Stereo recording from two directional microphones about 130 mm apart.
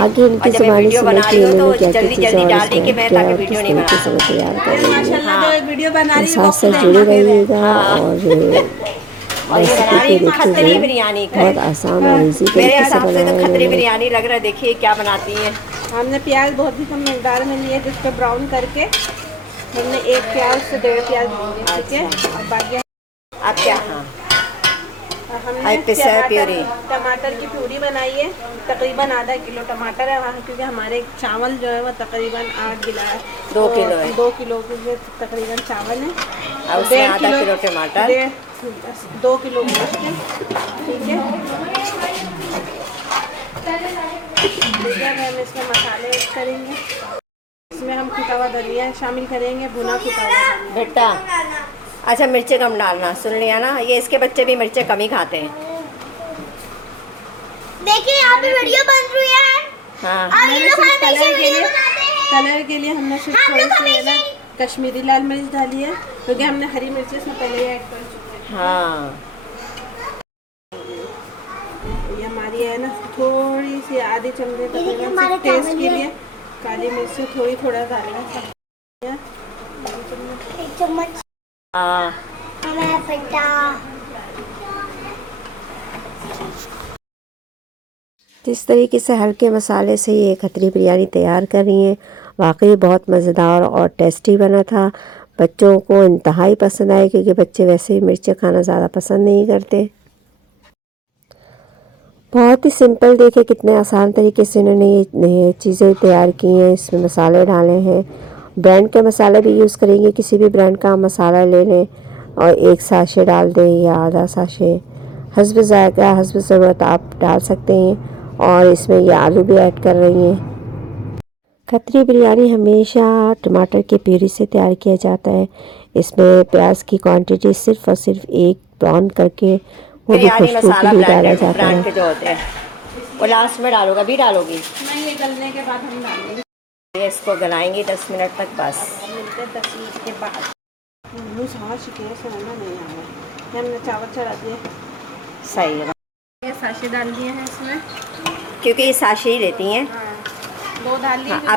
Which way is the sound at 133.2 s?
25° left (ahead or behind).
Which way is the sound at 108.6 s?
35° right (ahead or behind).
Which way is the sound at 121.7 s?
45° right (ahead or behind).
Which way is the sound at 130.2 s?
20° left (ahead or behind).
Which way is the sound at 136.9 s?
20° left (ahead or behind).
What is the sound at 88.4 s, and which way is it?
A woman's voice, 40° right (ahead or behind).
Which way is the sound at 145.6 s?
20° left (ahead or behind).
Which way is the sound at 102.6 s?
40° right (ahead or behind).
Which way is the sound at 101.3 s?
45° right (ahead or behind).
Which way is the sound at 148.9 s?
15° left (ahead or behind).